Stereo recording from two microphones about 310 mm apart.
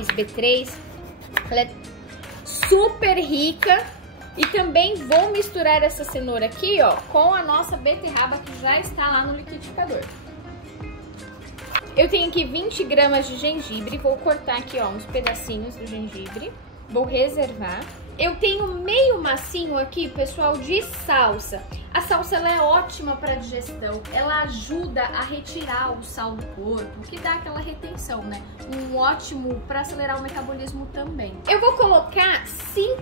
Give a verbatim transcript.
B três. Ela é super rica. E também vou misturar essa cenoura aqui, ó, com a nossa beterraba que já está lá no liquidificador. Eu tenho aqui vinte gramas de gengibre, vou cortar aqui, ó, uns pedacinhos do gengibre, vou reservar. Eu tenho meio massinho aqui, pessoal, de salsa. A salsa, ela é ótima para digestão, ela ajuda a retirar o sal do corpo, que dá aquela retenção, né? Um ótimo para acelerar o metabolismo também. Eu vou colocar cinco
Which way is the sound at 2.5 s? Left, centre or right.
Left.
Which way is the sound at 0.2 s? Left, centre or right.
Left.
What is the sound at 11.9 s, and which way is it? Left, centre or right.
A woman's voice, left.